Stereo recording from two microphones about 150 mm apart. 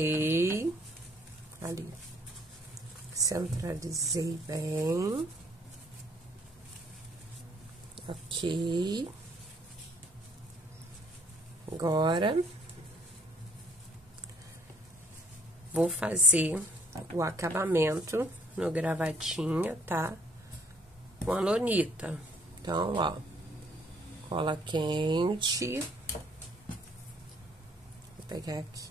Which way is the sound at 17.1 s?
20° right (ahead or behind).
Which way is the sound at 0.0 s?
15° right (ahead or behind).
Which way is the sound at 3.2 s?
20° right (ahead or behind).